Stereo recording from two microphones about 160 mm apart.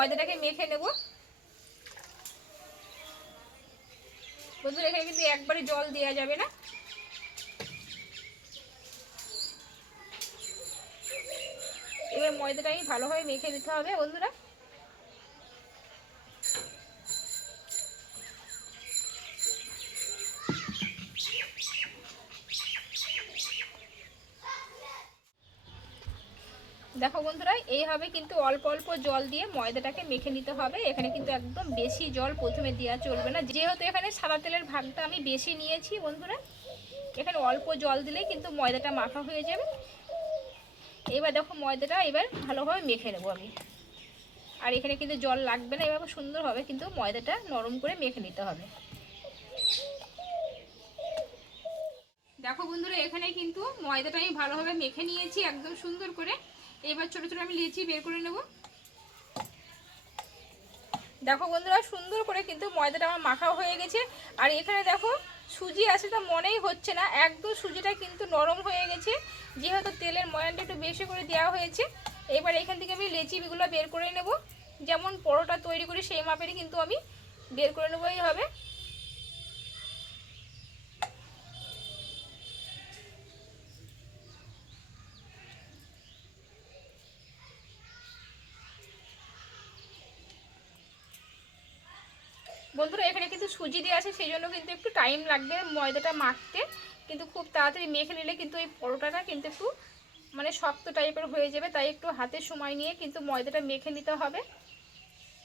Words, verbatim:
ময়দাটাকে মেখে নেব। বন্ধুরা এখানে কিন্তু একবারে জল দেওয়া যাবে না, এবার ময়দাটাকে ভালোভাবে মেখে নিতে হবে বন্ধুরা। দেখো বন্ধুরা এইভাবে কিন্তু অল্প অল্প জল দিয়ে ময়দাটাকে মেখে নিতে হবে। এখানে কিন্তু একদম বেশি জল প্রথমে দেওয়া চলবে না, যেহেতু এখানে সাদা তেলের ভাগটা আমি বেশি নিয়েছি বন্ধুরা, এখানে অল্প জল দিলেই কিন্তু ময়দাটা মাখা হয়ে যাবে। এবার দেখো ময়দাটা এবার ভালোভাবে মেখে নেবো আমি, আর এখানে কিন্তু জল লাগবে না, এভাবে সুন্দরভাবে কিন্তু ময়দাটা নরম করে মেখে নিতে হবে। দেখো বন্ধুরা এখানে কিন্তু ময়দাটা আমি ভালোভাবে মেখে নিয়েছি একদম সুন্দর করে। এবার ছোট ছোট আমি লেচি বের করে নেব। দেখো বন্ধুরা সুন্দর করে কিন্তু ময়দাটা আমার মাখা হয়ে গেছে। আর এখানে দেখো সুজি আছে তা মনেই হচ্ছে না, একদম সুজিটা কিন্তু নরম হয়ে গেছে, যেহেতু তেলের ময়ানটা একটু বেশি করে দেওয়া হয়েছে। এবার এখান থেকে আমি লেচিগুলো বের করে নেব, যেমন পরোটা তৈরি করি সেই মাপেরই কিন্তু আমি বের করে নেবো এইভাবে। বন্ধুরা এখানে কিন্তু সুজি দিয়ে আছে, সেই জন্য কিন্তু একটু টাইম লাগবে ময়দাটা মাখতে, কিন্তু খুব তাড়াতাড়ি মেখে নিলে কিন্তু এই পরোটাটা কিন্তু একটু মানে শক্ত টাইপের হয়ে যাবে, তাই একটু হাতে সময় নিয়ে কিন্তু ময়দাটা মেখে নিতে হবে।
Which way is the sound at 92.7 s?
10° left (ahead or behind).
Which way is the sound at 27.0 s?
10° left (ahead or behind).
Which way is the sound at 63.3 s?
5° left (ahead or behind).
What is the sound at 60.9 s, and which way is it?
A woman's voice, 5° left (ahead or behind).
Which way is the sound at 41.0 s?
10° left (ahead or behind).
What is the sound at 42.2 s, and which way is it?
A woman's voice, 10° left (ahead or behind).